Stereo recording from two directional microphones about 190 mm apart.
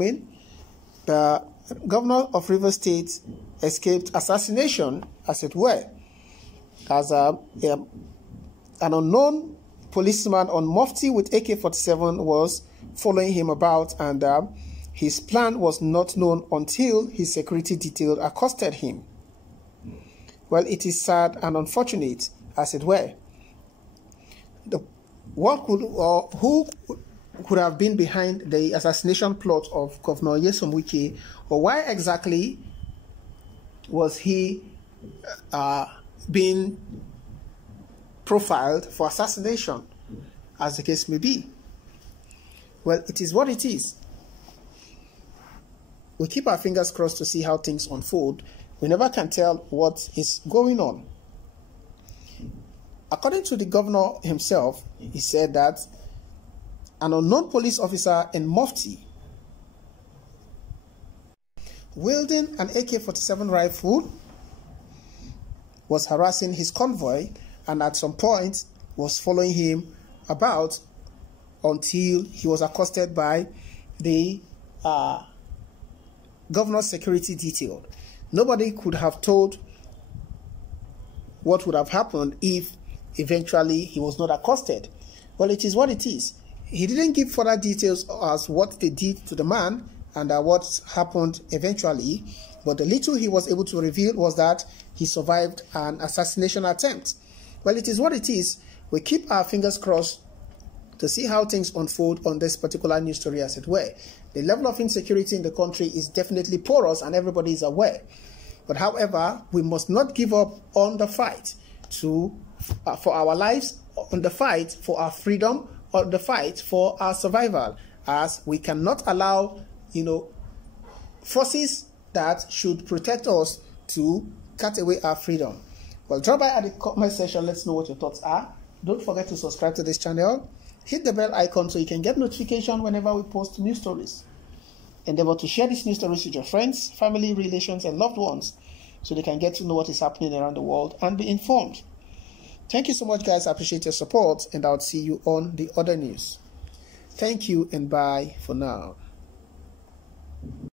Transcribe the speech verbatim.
The governor of Rivers State escaped assassination, as it were, as a, a, an unknown policeman on Mufti with A K forty-seven was following him about, and uh, his plan was not known until his security detail accosted him. Well, it is sad and unfortunate, as it were. The, what could or who could have been behind the assassination plot of Governor Nyesom Wike, or why exactly was he uh, being profiled for assassination, as the case may be? Well, it is what it is. We keep our fingers crossed to see how things unfold. We never can tell what is going on. According to the governor himself, he said that an unknown police officer in Mufti, wielding an A K forty-seven rifle, was harassing his convoy and at some point was following him about until he was accosted by the uh, governor's security detail. Nobody could have told what would have happened if eventually he was not accosted. Well, it is what it is. He didn't give further details as what they did to the man and uh, what happened eventually, but the little he was able to reveal was that he survived an assassination attempt. Well, it is what it is. We keep our fingers crossed to see how things unfold on this particular news story, as it were. The level of insecurity in the country is definitely porous and everybody is aware. But however, we must not give up on the fight to, uh, for our lives, on the fight for our freedom, or the fight for our survival, as we cannot allow, you know, forces that should protect us to cut away our freedom. Well, drop by at the comment section. Let's know what your thoughts are. Don't forget to subscribe to this channel. Hit the bell icon so you can get notification whenever we post news stories. Endeavor to share these news stories with your friends, family, relations, and loved ones so they can get to know what is happening around the world and be informed. Thank you so much, guys. I appreciate your support, and I'll see you on the other news. Thank you, and bye for now.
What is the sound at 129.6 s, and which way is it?
Speech, 20° left (ahead or behind).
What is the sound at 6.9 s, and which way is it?
Speech, centre (ahead or behind).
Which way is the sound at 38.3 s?
5° right (ahead or behind).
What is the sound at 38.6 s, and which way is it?
Speech, 15° left (ahead or behind).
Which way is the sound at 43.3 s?
5° left (ahead or behind).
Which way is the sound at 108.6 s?
10° left (ahead or behind).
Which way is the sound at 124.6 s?
10° left (ahead or behind).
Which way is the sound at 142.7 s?
35° left (ahead or behind).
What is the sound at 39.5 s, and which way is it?
Speech, centre (ahead or behind).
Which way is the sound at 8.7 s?
Centre (ahead or behind).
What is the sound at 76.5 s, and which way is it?
A man's voice, 15° left (ahead or behind).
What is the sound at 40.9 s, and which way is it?
Speech, 25° left (ahead or behind).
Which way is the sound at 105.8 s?
10° right (ahead or behind).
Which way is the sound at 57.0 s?
15° left (ahead or behind).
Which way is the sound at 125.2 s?
25° left (ahead or behind).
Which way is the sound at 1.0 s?
5° left (ahead or behind).